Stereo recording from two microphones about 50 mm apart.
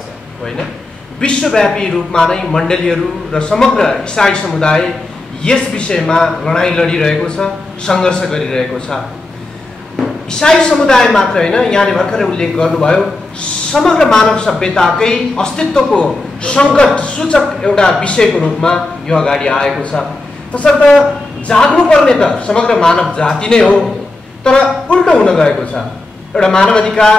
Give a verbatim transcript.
होइन। विश्वव्यापी रूपमा नै मण्डलीहरू र समग्र इसाई समुदाय यस विषयमा लडाईँ लडिरहेको छ, सङ्घर्ष गरिरहेको छ। इसाई समुदाय मात्र होइन, यहाँले भर्खरै उल्लेख गर्नुभयो समग्र मानव सभ्यताकै अस्तित्वको सङ्कट सूचक एउटा विषयको रूपमा यो अगाडि आएको छ। तसर्थ जाग्नुपर्ने त समग्र मानव जाति नै हो, तर उल्टो हुन गएको छ। एउटा मानव अधिकार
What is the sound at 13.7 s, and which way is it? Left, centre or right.
A man's voice, centre.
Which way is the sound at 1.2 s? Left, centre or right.
Centre.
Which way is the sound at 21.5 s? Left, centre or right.
Centre.